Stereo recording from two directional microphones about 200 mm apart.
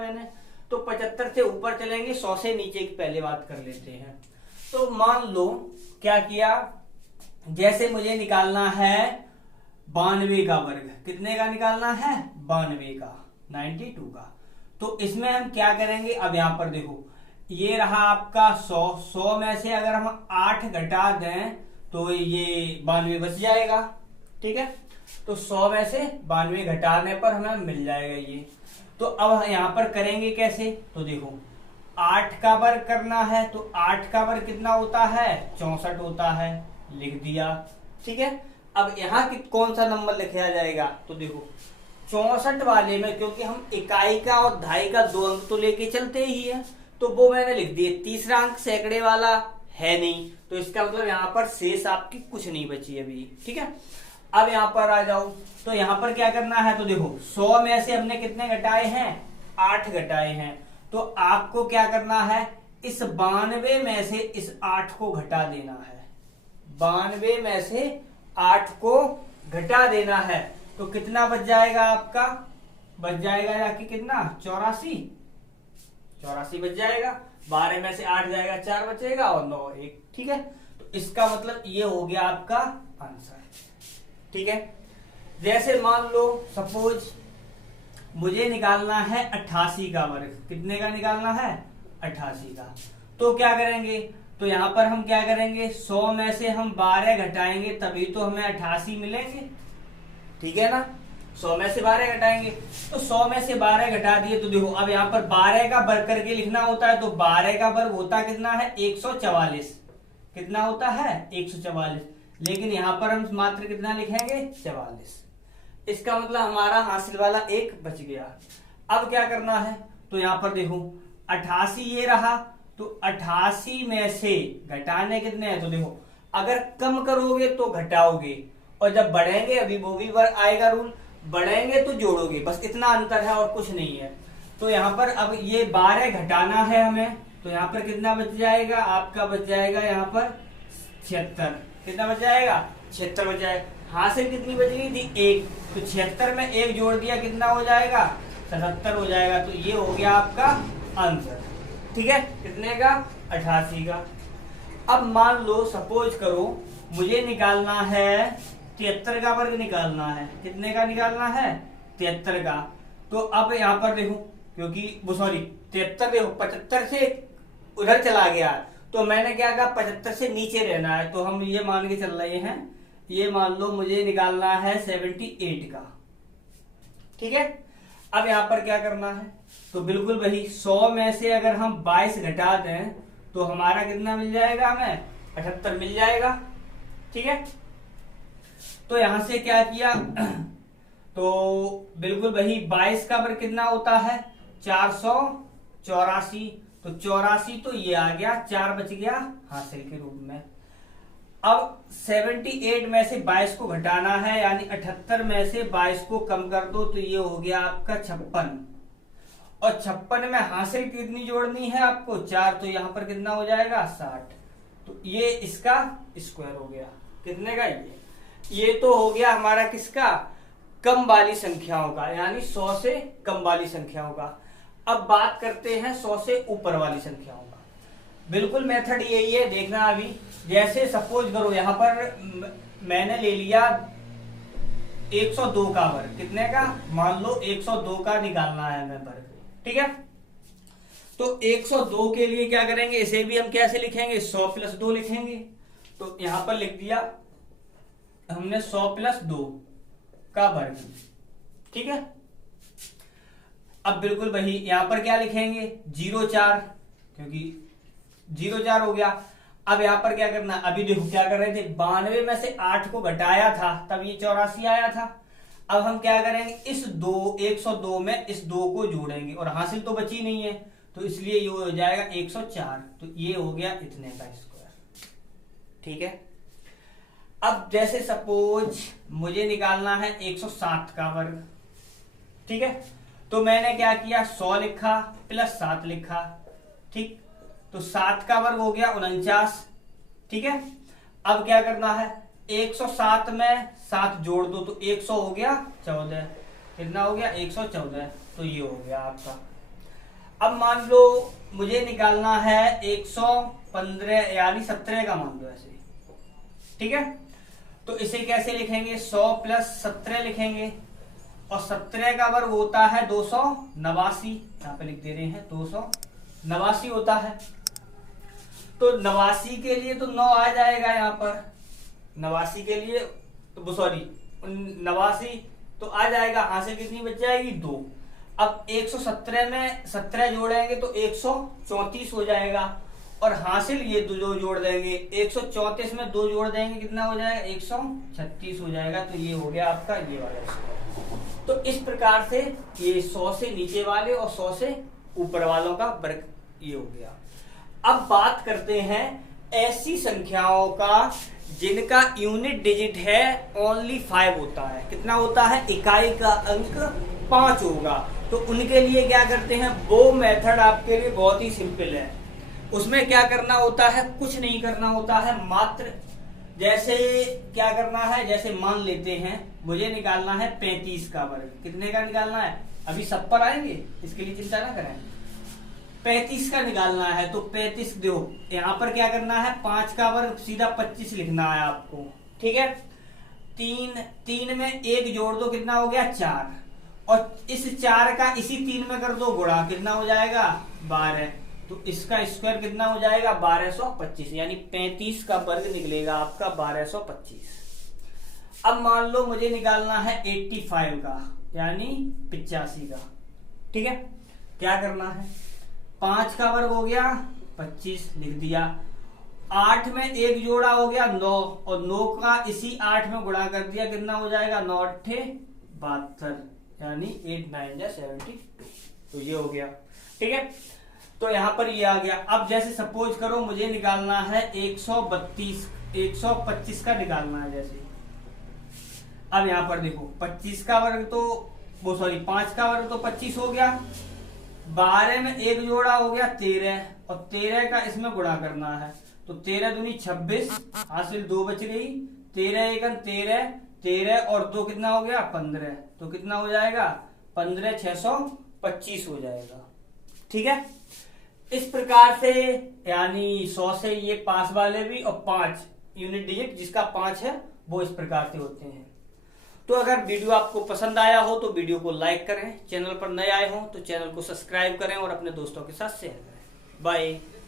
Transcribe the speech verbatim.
मैंने तो पचहत्तर से ऊपर चलेंगे, सौ से नीचे की पहले बात कर लेते हैं। तो मान लो क्या किया, जैसे मुझे निकालना है बानवे का वर्ग, कितने का निकालना है, बानवे का, बानवे का। तो इसमें हम क्या करेंगे, अब यहां पर देखो ये रहा आपका सौ, सौ में से अगर हम आठ घटा दें तो ये बानवे बच जाएगा, ठीक है। तो सौ में से बानवे घटाने पर हमें मिल जाएगा ये। तो अब यहां पर करेंगे कैसे, तो देखो आठ का वर्ग करना है, तो आठ का वर्ग कितना होता है, चौसठ होता है, लिख दिया, ठीक है। अब यहाँ कौन सा नंबर लिखा जाएगा, तो देखो चौसठ वाले में क्योंकि हम इकाई का और दहाई का दो अंक तो लेके चलते ही है, तो वो मैंने लिख दिए। तीसरा अंक सैकड़े वाला है नहीं, तो इसका मतलब यहाँ पर शेष आपकी कुछ नहीं बची अभी, ठीक है। अब यहाँ पर आ जाओ, तो यहाँ पर क्या करना है, तो देखो सौ में से हमने कितने घटाए हैं, आठ घटाए हैं। तो आपको क्या करना है, इस बानवे में से इस आठ को घटा देना है, बानवे में से आठ को घटा देना है। तो कितना बच जाएगा आपका, बच जाएगा जाके कितना, चौरासी, चौरासी बच जाएगा। बारह में से आठ जाएगा, चार बचेगा और नौ एक, ठीक है। तो इसका मतलब ये हो गया आपका आंसर, ठीक है। जैसे मान लो सपोज मुझे निकालना है अट्ठासी का वर्ग, कितने का निकालना है, अट्ठासी का। तो क्या करेंगे, तो यहां पर हम क्या करेंगे, सौ में से हम बारह घटाएंगे तभी तो हमें अट्ठासी मिलेंगे, ठीक है ना। सौ में से बारह घटाएंगे, तो सौ में से बारह घटा दिए। तो देखो अब यहाँ पर बारह का वर्ग करके लिखना होता है, तो बारह का वर्ग होता कितना है, एक सौ चवालीस, कितना होता है, एक सौ चवालीस। लेकिन यहाँ पर हम मात्र कितना लिखेंगे, चवालीस। इसका मतलब हमारा हासिल वाला एक बच गया। अब क्या करना है, तो यहाँ पर देखो अट्ठासी ये रहा, तो अट्ठासी में से घटाने कितने हैं, तो देखो अगर कम करोगे तो घटाओगे, और जब बढ़ेंगे अभी वो भी आएगा रूल, बढ़ेंगे तो जोड़ोगे, बस इतना अंतर है और कुछ नहीं है। तो यहाँ पर अब ये बारह घटाना है हमें, तो यहाँ पर कितना बच जाएगा आपका, बच जाएगा यहाँ पर छिहत्तर, कितना बच जाएगा, छिहत्तर बच जाएगा। हासिल कितनी बच गई थी, एक, तो छिहत्तर में एक जोड़ दिया, कितना हो जाएगा, सतहत्तर हो जाएगा। तो ये हो गया आपका आंसर, ठीक है, कितने का, अठासी का। अब मान लो सपोज करो मुझे निकालना है तिहत्तर का वर्ग निकालना है, कितने का निकालना है, तिहत्तर का। तो अब यहाँ पर देखो क्योंकि वो सॉरी तिहत्तर देखो पचहत्तर से उधर चला गया, तो मैंने क्या कहा, पचहत्तर से नीचे रहना है। तो हम ये मान के चल रहे हैं, ये मान लो मुझे निकालना है अठहत्तर का, ठीक है। अब यहाँ पर क्या करना है, तो बिल्कुल वही सौ में से अगर हम बाईस घटा दें तो हमारा कितना मिल जाएगा, हमें अठहत्तर मिल जाएगा, ठीक है। तो यहां से क्या किया, तो बिल्कुल वही बाईस का वर्ग कितना होता है, चार सौ चौरासी। तो चौरासी तो ये आ गया, चार बच गया हासिल के रूप में। अब अठहत्तर में से बाईस को घटाना है, यानी अठहत्तर में से बाईस को कम कर दो, तो ये हो गया आपका छप्पन। और छप्पन में हासिल कितनी जोड़नी है आपको, चार, तो यहां पर कितना हो जाएगा, साठ। तो ये इसका स्क्वायर हो गया, कितने का, ये ये तो हो गया हमारा किसका, कम वाली संख्याओं का, यानी सौ से कम वाली संख्याओं का। अब बात करते हैं सौ से ऊपर वाली संख्याओं का। बिल्कुल मेथड यही है, देखना अभी। जैसे सपोज करो यहां पर मैंने ले लिया एक सौ दो का वर्ग, कितने का, मान लो एक सौ दो का निकालना है हमें वर्ग, ठीक है। तो एक सौ दो के लिए क्या करेंगे, इसे भी हम कैसे लिखेंगे, सौ प्लस दो लिखेंगे। तो यहां पर लिख दिया हमने सौ प्लस दो का वर्ग, ठीक है। अब बिल्कुल वही यहां पर क्या लिखेंगे, जीरो चार, क्योंकि जीरो चार हो गया। अब यहां पर क्या करना, अभी देखो क्या कर रहे थे, बानवे में से आठ को घटाया था तब ये चौरासी आया था। अब हम क्या करेंगे, इस दो एक सौ दो में इस दो को जोड़ेंगे और हासिल तो बची नहीं है, तो इसलिए ये हो जाएगा एक सौ चार, तो ये हो गया इतने का स्क्वायर, ठीक है। अब जैसे सपोज मुझे निकालना है एक सौ सात का वर्ग, ठीक है, तो मैंने क्या किया, सौ लिखा प्लस सात लिखा, ठीक, तो सात का वर्ग हो गया उनचास, ठीक है। अब क्या करना है, एक सौ सात में सात जोड़ दो तो एक सौ हो गया चौदह, कितना हो गया एक सौ चौदह, तो ये हो गया आपका। अब मान लो मुझे निकालना है एक सौ पंद्रह यानी सत्रह का मान लो ऐसे, ठीक है, तो इसे कैसे लिखेंगे, सौ प्लस सत्रह लिखेंगे और सत्रह का वर्ग होता है दो सौ नवासी, यहाँ पे लिख दे रहे हैं दो सौ नवासी होता है। तो नवासी के लिए तो नौ आ जाएगा यहाँ पर, नवासी के लिए तो सॉरी नवासी तो आ जाएगा, हासिल कितनी बच जाएगी दो। अब एक सौ सत्रह में सत्रह जोड़ेंगे तो एक सौ चौंतीस हो जाएगा और हासिल ये दो जोड़ देंगे, एक सौ चौंतीस में दो जोड़ देंगे कितना हो जाएगा एक सौ छत्तीस हो जाएगा, तो ये हो गया आपका ये वाला स्क्वायर। तो इस प्रकार से ये सौ से नीचे वाले और सौ से ऊपर वालों का वर्ग ये हो गया। अब बात करते हैं ऐसी संख्याओं का जिनका यूनिट डिजिट है ओनली फाइव होता है, कितना होता है, इकाई का अंक पांच होगा। तो उनके लिए क्या करते हैं, वो मेथड आपके लिए बहुत ही सिंपल है। उसमें क्या करना होता है, कुछ नहीं करना होता है, मात्र जैसे क्या करना है, जैसे मान लेते हैं मुझे निकालना है पैंतीस का वर्ग, कितने का निकालना है, अभी सब पर आएंगे इसके लिए चिंता ना करें, पैंतीस का निकालना है। तो पैंतीस दो यहाँ पर क्या करना है, पांच का वर्ग सीधा पच्चीस लिखना है आपको, ठीक है। तीन तीन में एक जोड़ दो कितना हो गया चार, और इस चार का इसी तीन में कर दो गुणा, कितना हो जाएगा बारह, तो इसका स्क्वायर कितना हो जाएगा बारह सौ पच्चीस, यानी पैंतीस का वर्ग निकलेगा आपका बारह सौ पच्चीस। अब मान लो मुझे निकालना है पचासी का यानी पिचासी का, ठीक है। क्या करना है, पांच का वर्ग हो गया पच्चीस लिख दिया, आठ में एक जोड़ा हो गया नौ, और नौ का इसी आठ में गुणा कर दिया, कितना हो जाएगा नौ अट्ठे बहत्तर, यानी एट नाइन जा सेवेंटी टू, तो ये हो गया, ठीक है। तो यहां पर ये आ गया। अब जैसे सपोज करो मुझे निकालना है एक सौ बत्तीस एक सौ पच्चीस का निकालना है जैसे, अब यहां पर देखो पच्चीस का वर्ग तो वो सॉरी पांच का वर्ग तो पच्चीस हो गया, बारह में एक जोड़ा हो गया तेरह, और तेरह का इसमें गुणा करना है, तो तेरह दूनी छब्बीस, हासिल दो बच गई, तेरह एकन तेरह, तेरह और दो कितना हो गया पंद्रह, तो कितना हो जाएगा पंद्रह छह सौ पच्चीस हो जाएगा, ठीक है। इस प्रकार से यानी सौ से ये पांच वाले भी और पांच यूनिट डिजिट जिसका पांच है वो इस प्रकार से होते हैं। तो अगर वीडियो आपको पसंद आया हो तो वीडियो को लाइक करें, चैनल पर नए आए हो तो चैनल को सब्सक्राइब करें और अपने दोस्तों के साथ शेयर करें। बाय।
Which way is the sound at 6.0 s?
15° right (ahead or behind).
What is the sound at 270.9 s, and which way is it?
Speech, centre (ahead or behind).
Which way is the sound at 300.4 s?
10° right (ahead or behind).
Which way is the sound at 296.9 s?
Centre (ahead or behind).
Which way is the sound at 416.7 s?
20° right (ahead or behind).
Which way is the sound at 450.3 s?
15° right (ahead or behind).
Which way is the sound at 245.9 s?
5° right (ahead or behind).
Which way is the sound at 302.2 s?
Centre (ahead or behind).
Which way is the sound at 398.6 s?
15° right (ahead or behind).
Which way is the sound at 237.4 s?
5° right (ahead or behind).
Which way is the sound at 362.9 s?
50° right (ahead or behind).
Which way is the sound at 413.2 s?
15° right (ahead or behind).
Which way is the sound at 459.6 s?
15° right (ahead or behind).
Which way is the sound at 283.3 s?
Centre (ahead or behind).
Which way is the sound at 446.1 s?
15° right (ahead or behind).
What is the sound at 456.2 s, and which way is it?
Speech, 15° right (ahead or behind).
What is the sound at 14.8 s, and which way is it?
Speech, 10° right (ahead or behind).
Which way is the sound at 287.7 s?
Centre (ahead or behind).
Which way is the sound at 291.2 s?
5° right (ahead or behind).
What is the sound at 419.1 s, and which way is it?
A man's voice, 15° right (ahead or behind).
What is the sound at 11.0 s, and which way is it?
Speech, 10° right (ahead or behind).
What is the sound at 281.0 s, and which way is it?
Speech, centre (ahead or behind).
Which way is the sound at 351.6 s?
Centre (ahead or behind).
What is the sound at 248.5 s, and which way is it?
Speech, centre (ahead or behind).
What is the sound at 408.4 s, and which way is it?
A man's voice, 15° right (ahead or behind).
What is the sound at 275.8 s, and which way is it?
Speech, 10° right (ahead or behind).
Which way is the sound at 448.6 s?
30° right (ahead or behind).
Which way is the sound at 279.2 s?
Centre (ahead or behind).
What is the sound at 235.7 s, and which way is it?
Speech, 5° right (ahead or behind).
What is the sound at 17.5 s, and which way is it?
Speech, 10° right (ahead or behind).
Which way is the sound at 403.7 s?
25° right (ahead or behind).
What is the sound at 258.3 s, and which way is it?
Speech, 5° right (ahead or behind).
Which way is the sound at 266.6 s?
Centre (ahead or behind).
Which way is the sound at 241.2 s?
40° right (ahead or behind).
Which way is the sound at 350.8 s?
20° right (ahead or behind).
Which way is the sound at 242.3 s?
55° right (ahead or behind).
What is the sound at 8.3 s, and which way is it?
Speech, 15° right (ahead or behind).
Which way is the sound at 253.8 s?
Centre (ahead or behind).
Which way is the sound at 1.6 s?
5° right (ahead or behind).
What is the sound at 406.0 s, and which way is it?
A man's voice, 15° right (ahead or behind).